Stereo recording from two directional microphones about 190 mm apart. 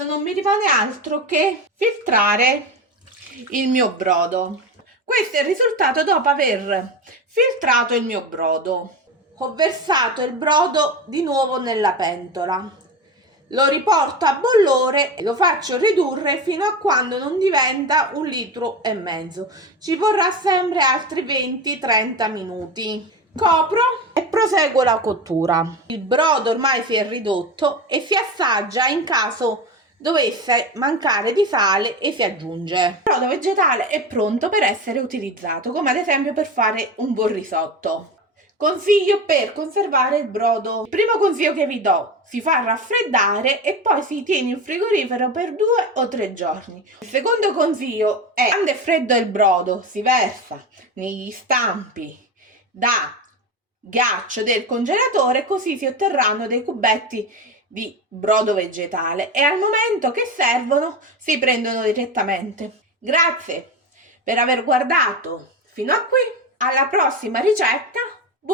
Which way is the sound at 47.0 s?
40° right (ahead or behind).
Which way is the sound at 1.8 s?
45° right (ahead or behind).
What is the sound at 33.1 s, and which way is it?
A woman's voice, 45° right (ahead or behind).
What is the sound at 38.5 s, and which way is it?
A woman's voice, 45° right (ahead or behind).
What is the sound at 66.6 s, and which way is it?
Speech, 45° right (ahead or behind).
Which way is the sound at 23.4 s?
25° right (ahead or behind).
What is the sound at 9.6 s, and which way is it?
Speech, 20° right (ahead or behind).